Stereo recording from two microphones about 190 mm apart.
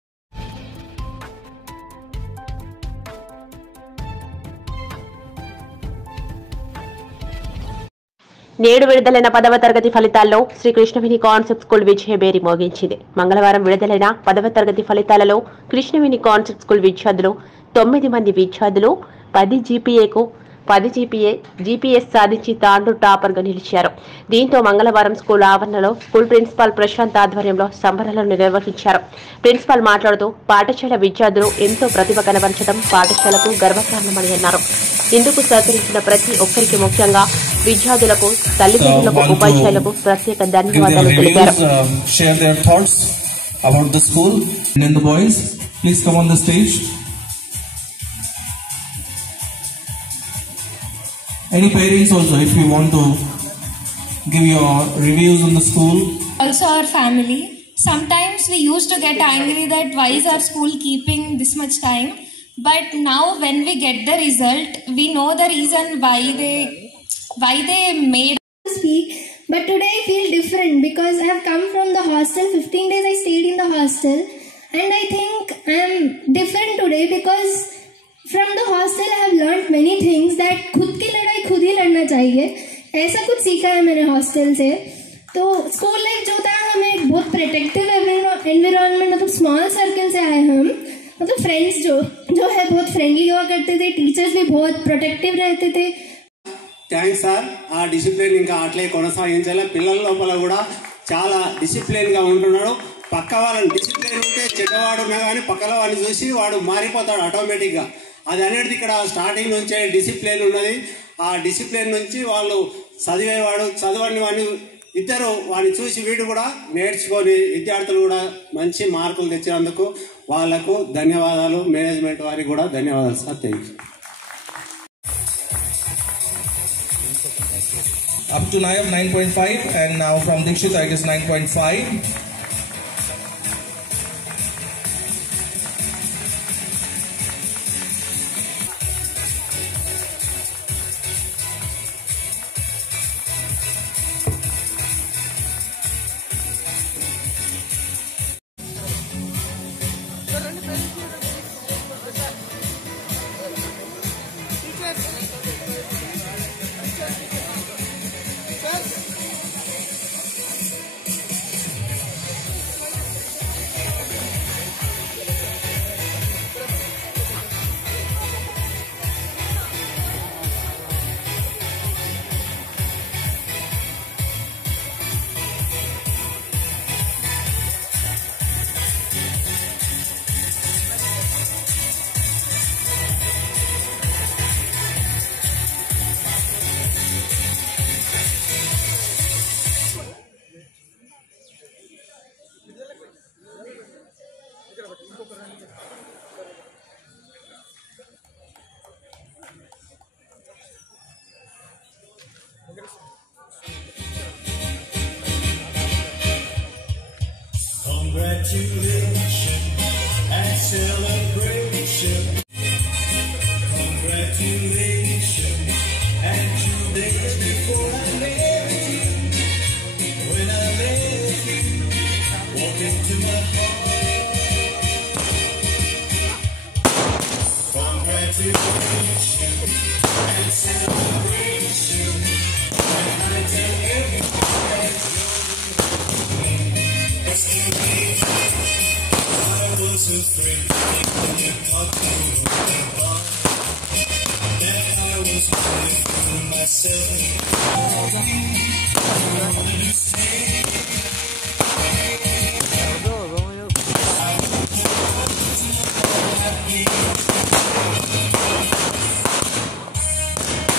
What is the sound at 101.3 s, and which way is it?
A man's voice, 55° left (ahead or behind).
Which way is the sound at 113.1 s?
55° left (ahead or behind).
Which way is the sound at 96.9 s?
55° left (ahead or behind).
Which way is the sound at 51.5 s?
25° right (ahead or behind).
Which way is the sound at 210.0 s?
50° left (ahead or behind).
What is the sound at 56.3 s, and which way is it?
A woman's voice, 20° left (ahead or behind).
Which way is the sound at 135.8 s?
60° left (ahead or behind).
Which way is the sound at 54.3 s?
30° right (ahead or behind).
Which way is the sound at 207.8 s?
50° left (ahead or behind).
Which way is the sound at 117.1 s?
55° left (ahead or behind).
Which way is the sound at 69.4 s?
60° left (ahead or behind).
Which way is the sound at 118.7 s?
60° left (ahead or behind).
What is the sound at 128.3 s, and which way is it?
Speech, 60° left (ahead or behind).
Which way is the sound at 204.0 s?
65° left (ahead or behind).